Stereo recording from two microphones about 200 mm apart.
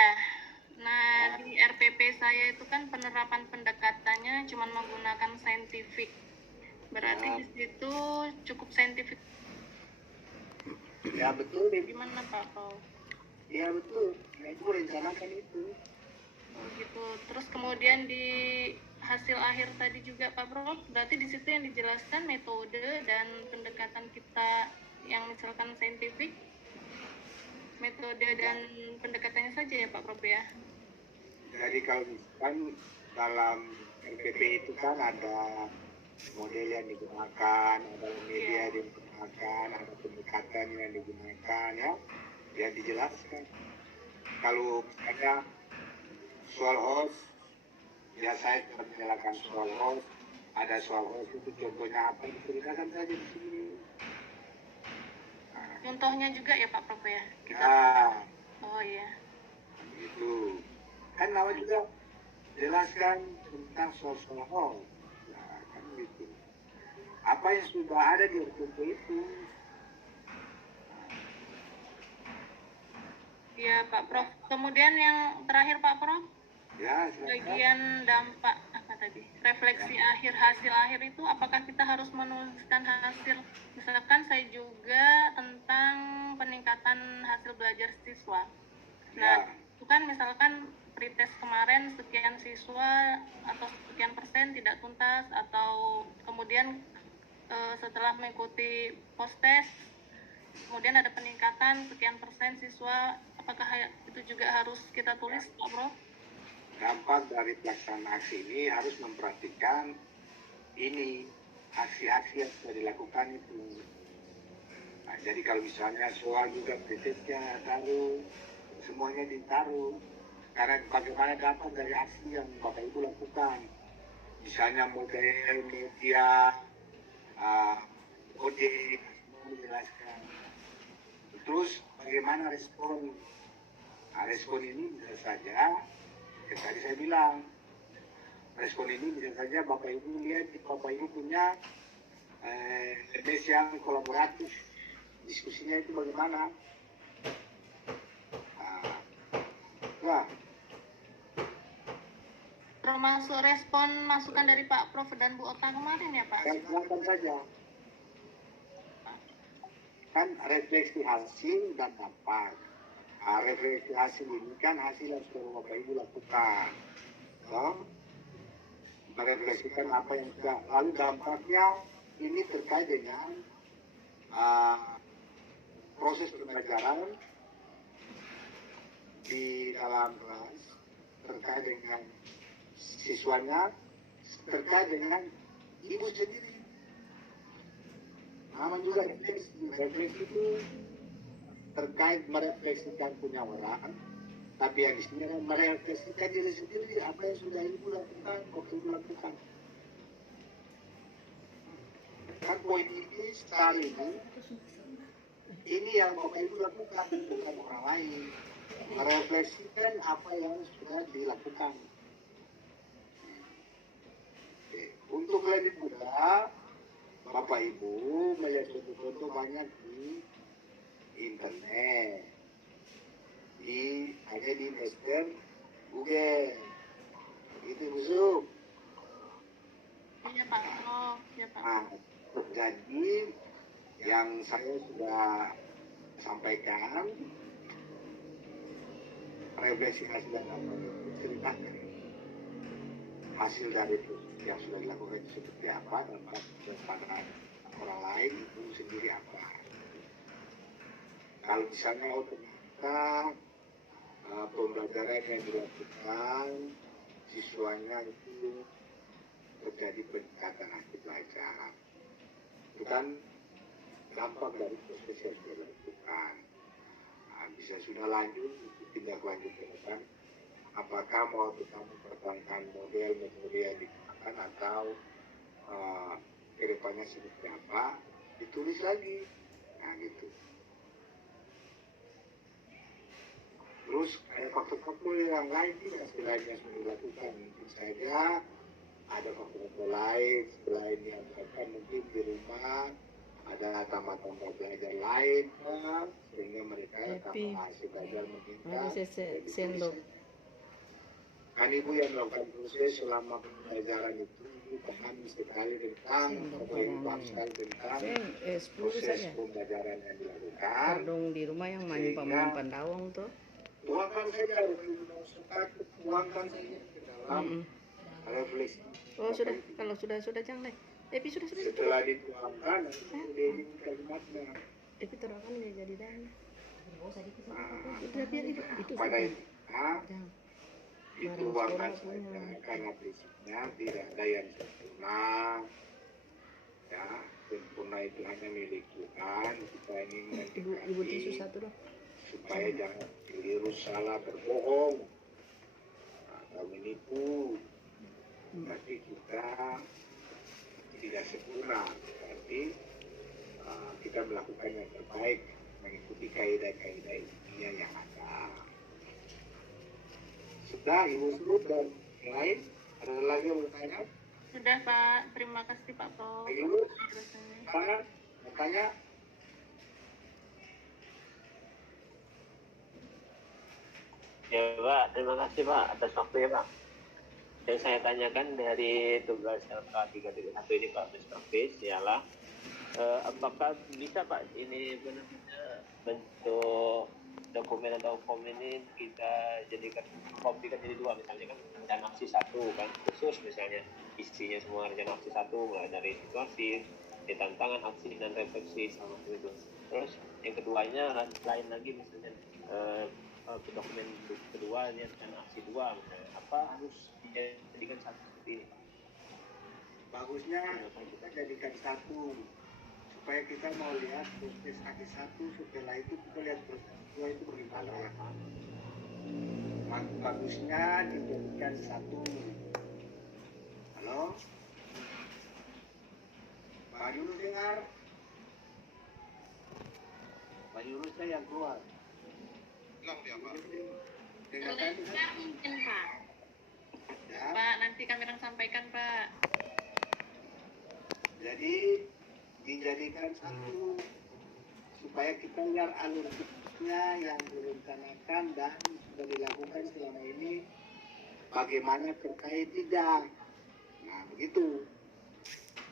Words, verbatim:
Nah, di R P P saya itu kan penerapan pendekatannya cuma menggunakan saintifik. Berarti ya. Di situ cukup saintifik. Ya betul. Gimana Pak Paul? Ya betul. Ya itu rencanakan itu. Oh gitu. Terus kemudian di hasil akhir tadi juga Pak Bro, berarti di situ yang dijelaskan metode dan pendekatan kita yang misalkan saintifik, metode dan pendekatannya saja ya Pak Prof ya. Jadi kalau misalkan dalam R P P itu kan ada model yang digunakan, ada media yeah. yang digunakan, ada pendekatan yang digunakan ya, ya dijelaskan. Kalau misalnya soal host, ya saya tidak menyalakan soal host, ada soal host itu contohnya apa diceritakan saja di sini. Nah. Contohnya juga ya Pak Prof ya. Kita ya. Oh iya. Itu kan nama juga jelaskan tentang soal host. Kan gitu. Apa yang sudah ada di R P P itu. Ya Pak Prof. Kemudian yang terakhir Pak Prof. Ya, bagian dampak apa tadi? Refleksi ya. Akhir hasil akhir itu apakah kita harus menuliskan hasil? Misalkan saya juga tentang peningkatan hasil belajar siswa. Nah, ya. Itu kan misalkan pretest kemarin sekian siswa atau sekian persen tidak tuntas, atau kemudian e, setelah mengikuti post-test kemudian ada peningkatan sekian persen siswa, apakah itu juga harus kita tulis Pak Bro? Dampak dari pelaksanaan aksi ini harus memperhatikan ini aksi-aksi yang sudah dilakukan itu. Nah, jadi kalau misalnya soal juga pretestnya taruh, semuanya ditaruh. Karena bagaimana dampak dari aksi yang Bapak Ibu lakukan, misalnya model, media, uh, kode, semua dijelaskan. Terus bagaimana respon? Nah, respon ini bisa saja, yang tadi saya bilang, respon ini bisa saja Bapak Ibu lihat, Bapak Ibu punya eh, les yang kolaboratif, diskusinya itu bagaimana? Nah, termasuk respon masukan dari Pak Prof dan Bu Ota kemarin ya Pak? Silakan saja. Kan refleksi hasil dan dampak. Nah, refleksi hasil ini kan hasil yang sudah Bapak Ibu lakukan. So, merefleksikan apa yang sudah. Lalu dampaknya ini terkait dengan uh, proses pembelajaran di dalam kelas, terkait dengan siswanya, terkait dengan ibu sendiri. Nama juga refleksi, refleksi itu terkait merefleksikan punya orang, tapi yang di sini merefleksikan diri sendiri apa yang sudah ibu lakukan, waktu ibu lakukan. Kan poin ini sekarang ini, ini yang Bapak Ibu lakukan, bukan orang lain. Merefleksikan apa yang sudah dilakukan. Oke. Untuk lebih mudah, Bapak Ibu melihat foto-foto banyak di internet, di hanya di master Google, itu busuk. Iya Pak. Oh, iya Pak. Nah, untuk gaji yang saya sudah sampaikan, revisi hasil dan ceritanya hasil dari yang sudah dilakukan itu seperti apa dan pada orang lain itu sendiri apa. Kalau misalnya oh ternyata uh, pembelajaran yang dilakukan siswanya itu terjadi peningkatan aktif belajar, itu kan dampak dari proses yang sudah dilakukan. Nah, bisa sudah lanjut tindak lanjut ke depan, apakah mau kita mempertahankan model metode yang digunakan atau uh, ke depannya seperti apa, ditulis lagi. Nah gitu. Terus ada faktor-faktor yang lain tidak selain yang sudah dilakukan, mungkin saja ada faktor-faktor lain selain yang dilakukan, mungkin di rumah ada tambah-tambah belajar lain, sehingga mereka tambah hasil belajar meningkat. Kan Ibu yang melakukan proses selama pembelajaran itu, Ibu paham sekali tentang, paham sekali tentang proses pembelajaran yang dilakukan. Dong di rumah yang main pemain pandawang tuh. Tuangkan saja, tuangkan saja ke dalam refleksi. Oh sudah, kalau sudah sudah jangan deh. Epi sudah sudah. Setelah dituangkan, nanti kalimatnya. Epi terangkan ya jadi dah. Sudah biar itu. Pada intinya dituangkan saja karena prinsipnya tidak ada yang sempurna. Ya, sempurna itu hanya milik Tuhan. Kita ingin mendekati supaya jangan keliru, salah, berbohong atau menipu. Tapi kita tidak sempurna, berarti uh, kita melakukan yang terbaik mengikuti kaidah-kaidah ilmiah yang ada. Sudah Ibu sebut dan yang lain, ada lagi yang bertanya? Sudah Pak, terima kasih Pak Prof. Ibu, silakan bertanya. Ya Pak, terima kasih Pak atas waktunya Pak. Yang saya tanyakan dari tugas L K tiga tiga satu ini Pak Bestofis ialah eh, apakah bisa Pak ini benar-benar bentuk dokumen atau form ini kita jadikan kopikan jadi dua, misalnya kan rencana aksi satu kan khusus misalnya isinya semua rencana aksi satu mulai dari situasi, di tantangan, aksi dan refleksi sama itu. Terus yang keduanya lain lagi misalnya eh, ke dokumen kedua ini rencana aksi dua misalnya, apa harus dijadikan satu seperti ini? Bagusnya kita jadikan satu supaya kita mau lihat proses aksi satu, setelah itu kita lihat proses dua itu bagaimana. Bagusnya dijadikan satu. Halo? Pak Yunus dengar? Pak Yunusnya yang keluar. Hilang dia Pak. Dengarkan mungkin Pak. Ya. Pak, nanti kami akan sampaikan Pak. Jadi dijadikan satu supaya kita lihat alur pikirnya yang direncanakan dan sudah dilakukan selama ini bagaimana terkait tidak. Nah begitu.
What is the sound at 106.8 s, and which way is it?
A man's voice, 30° right (ahead or behind).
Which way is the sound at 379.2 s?
25° right (ahead or behind).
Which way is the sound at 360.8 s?
30° right (ahead or behind).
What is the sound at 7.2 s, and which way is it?
A woman's voice, 10° right (ahead or behind).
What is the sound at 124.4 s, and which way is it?
A man's voice, 50° right (ahead or behind).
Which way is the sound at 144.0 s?
35° right (ahead or behind).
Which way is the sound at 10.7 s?
15° left (ahead or behind).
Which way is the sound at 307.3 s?
25° right (ahead or behind).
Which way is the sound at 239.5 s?
20° right (ahead or behind).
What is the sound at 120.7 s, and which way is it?
A man's voice, 20° right (ahead or behind).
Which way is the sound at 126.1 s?
50° right (ahead or behind).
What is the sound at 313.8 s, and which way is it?
A man's voice, 10° right (ahead or behind).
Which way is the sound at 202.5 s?
25° right (ahead or behind).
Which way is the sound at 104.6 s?
20° right (ahead or behind).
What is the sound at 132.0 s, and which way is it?
Speech, 30° right (ahead or behind).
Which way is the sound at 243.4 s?
20° right (ahead or behind).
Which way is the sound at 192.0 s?
20° right (ahead or behind).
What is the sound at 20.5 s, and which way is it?
Speech, 30° right (ahead or behind).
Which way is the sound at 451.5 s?
10° right (ahead or behind).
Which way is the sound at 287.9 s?
20° right (ahead or behind).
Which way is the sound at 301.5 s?
25° right (ahead or behind).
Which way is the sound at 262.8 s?
20° right (ahead or behind).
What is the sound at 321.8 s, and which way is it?
A man's voice, 10° right (ahead or behind).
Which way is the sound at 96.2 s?
15° right (ahead or behind).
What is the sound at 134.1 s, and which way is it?
Speech, 25° right (ahead or behind).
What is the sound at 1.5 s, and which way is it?
Music, 5° right (ahead or behind).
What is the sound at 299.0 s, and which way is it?
Speech, 20° left (ahead or behind).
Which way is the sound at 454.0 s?
30° right (ahead or behind).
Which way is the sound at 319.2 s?
Centre (ahead or behind).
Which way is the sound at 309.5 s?
25° right (ahead or behind).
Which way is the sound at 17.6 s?
10° right (ahead or behind).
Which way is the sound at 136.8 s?
25° right (ahead or behind).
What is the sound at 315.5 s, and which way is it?
Speech, 30° right (ahead or behind).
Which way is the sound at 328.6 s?
30° right (ahead or behind).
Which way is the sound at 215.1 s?
20° right (ahead or behind).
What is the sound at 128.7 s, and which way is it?
A man's voice, 10° right (ahead or behind).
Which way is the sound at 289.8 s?
20° right (ahead or behind).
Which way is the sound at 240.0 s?
20° right (ahead or behind).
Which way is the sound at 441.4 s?
15° left (ahead or behind).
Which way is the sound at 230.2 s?
20° right (ahead or behind).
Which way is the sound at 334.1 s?
10° right (ahead or behind).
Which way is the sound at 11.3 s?
5° right (ahead or behind).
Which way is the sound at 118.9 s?
25° right (ahead or behind).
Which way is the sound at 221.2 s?
20° right (ahead or behind).